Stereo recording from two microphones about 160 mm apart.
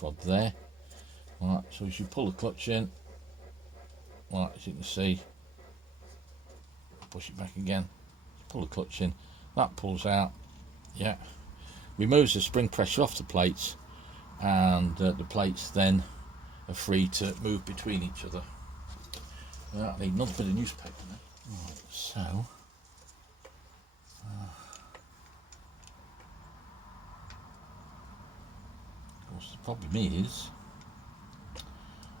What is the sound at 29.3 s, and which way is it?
Speech, 45° right (ahead or behind).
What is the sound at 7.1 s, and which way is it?
Speech, 50° right (ahead or behind).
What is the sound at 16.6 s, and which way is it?
Speech, 50° right (ahead or behind).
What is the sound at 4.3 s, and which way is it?
Speech, 45° right (ahead or behind).